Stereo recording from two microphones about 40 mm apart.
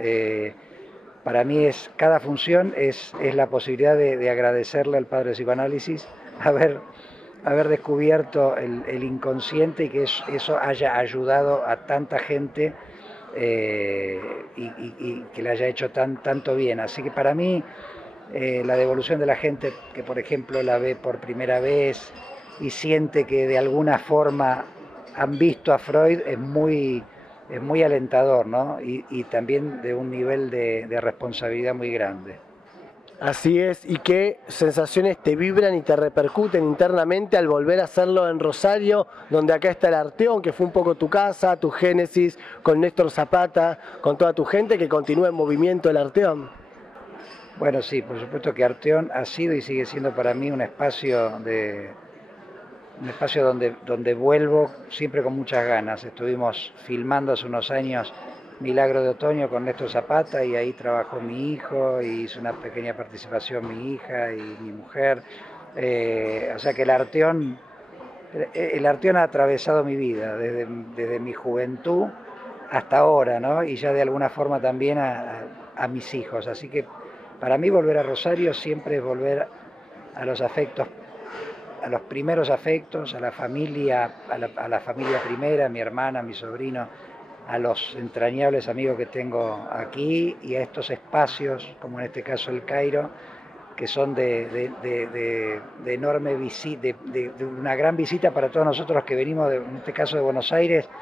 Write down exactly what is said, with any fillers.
Eh, para mí es cada función es, es la posibilidad de, de agradecerle al padre de psicoanálisis haber, haber descubierto el, el inconsciente y que es, eso haya ayudado a tanta gente eh, y, y, y que le haya hecho tan, tanto bien. Así que para mí eh, la devolución de la gente que por ejemplo la ve por primera vez y siente que de alguna forma han visto a Freud es muy... es muy alentador, ¿no? Y, y también de un nivel de, de responsabilidad muy grande. Así es. ¿Y qué sensaciones te vibran y te repercuten internamente al volver a hacerlo en Rosario, donde acá está el Arteón, que fue un poco tu casa, tu génesis, con Néstor Zapata, con toda tu gente, que continúa en movimiento el Arteón? Bueno, sí, por supuesto que Arteón ha sido y sigue siendo para mí un espacio de... un espacio donde, donde vuelvo siempre con muchas ganas. Estuvimos filmando hace unos años Milagro de Otoño con Néstor Zapata y ahí trabajó mi hijo y hizo una pequeña participación mi hija y mi mujer. Eh, o sea que el Arteón, el Arteón ha atravesado mi vida desde, desde mi juventud hasta ahora, ¿no? Y ya de alguna forma también a, a, a mis hijos. Así que para mí volver a Rosario siempre es volver a los afectos, a los primeros afectos, a la familia, a la, a la familia primera, a mi hermana, a mi sobrino, a los entrañables amigos que tengo aquí y a estos espacios, como en este caso el Cairo, que son de, de, de, de, de enorme visita, de, de, de una gran visita para todos nosotros que venimos, de, en este caso de Buenos Aires,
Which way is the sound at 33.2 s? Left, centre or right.
Left.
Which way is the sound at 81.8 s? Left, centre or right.
Left.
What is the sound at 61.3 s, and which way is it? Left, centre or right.
A man's voice, left.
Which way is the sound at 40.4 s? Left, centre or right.
Left.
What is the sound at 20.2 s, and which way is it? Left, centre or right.
A man's voice, centre.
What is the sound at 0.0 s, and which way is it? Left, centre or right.
A man's voice, left.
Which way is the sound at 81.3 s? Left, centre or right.
Centre.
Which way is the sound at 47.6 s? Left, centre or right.
Left.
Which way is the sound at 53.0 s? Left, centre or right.
Left.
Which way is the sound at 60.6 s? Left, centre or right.
Centre.